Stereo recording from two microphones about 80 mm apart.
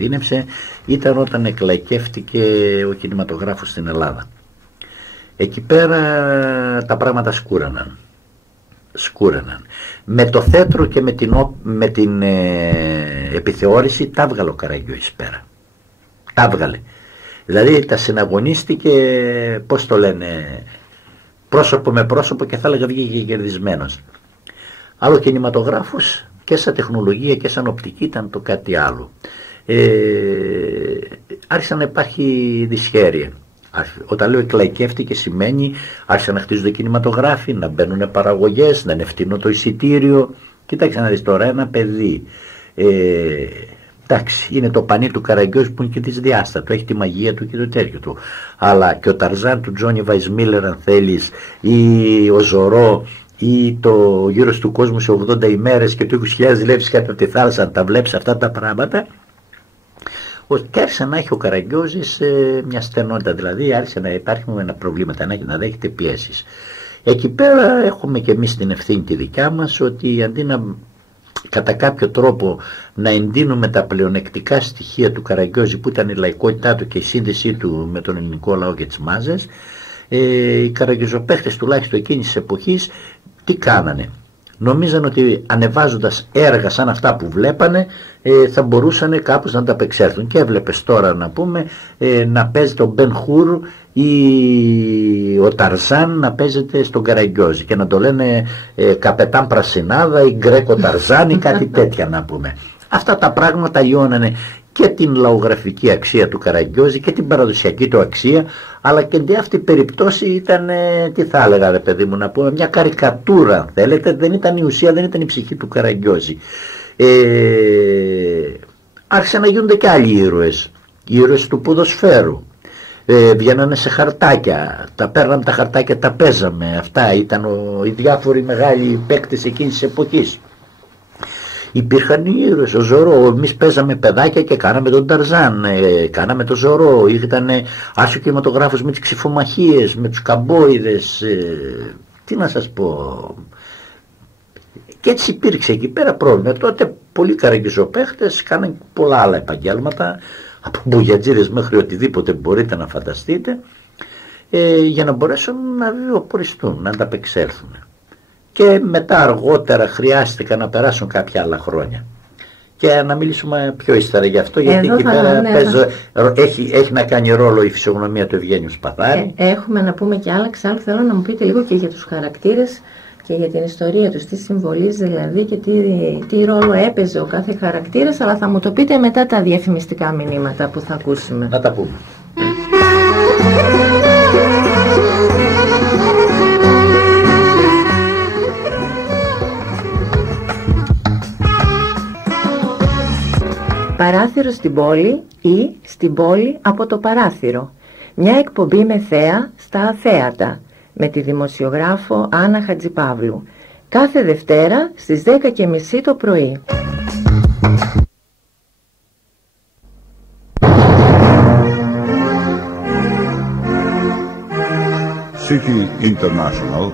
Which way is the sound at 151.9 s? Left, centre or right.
Right.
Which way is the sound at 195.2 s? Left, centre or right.
Right.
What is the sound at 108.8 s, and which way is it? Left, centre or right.
Speech, right.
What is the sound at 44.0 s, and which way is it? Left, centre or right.
Speech, right.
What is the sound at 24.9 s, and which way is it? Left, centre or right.
Speech, right.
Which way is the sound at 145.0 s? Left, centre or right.
Right.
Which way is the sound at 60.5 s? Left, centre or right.
Right.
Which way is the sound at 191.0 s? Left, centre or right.
Right.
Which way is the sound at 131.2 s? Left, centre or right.
Right.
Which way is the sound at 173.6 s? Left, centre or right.
Right.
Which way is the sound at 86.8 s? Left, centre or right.
Right.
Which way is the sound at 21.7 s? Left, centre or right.
Right.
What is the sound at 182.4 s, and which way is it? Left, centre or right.
Music, right.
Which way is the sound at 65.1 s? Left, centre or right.
Right.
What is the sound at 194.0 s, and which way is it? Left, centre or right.
Speech, right.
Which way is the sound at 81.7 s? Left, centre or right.
Right.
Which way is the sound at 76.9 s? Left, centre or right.
Right.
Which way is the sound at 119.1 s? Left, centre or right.
Right.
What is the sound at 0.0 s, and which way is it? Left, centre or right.
Speech, right.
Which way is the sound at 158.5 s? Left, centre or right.
Right.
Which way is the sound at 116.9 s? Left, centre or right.
Right.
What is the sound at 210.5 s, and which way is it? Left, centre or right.
Music, right.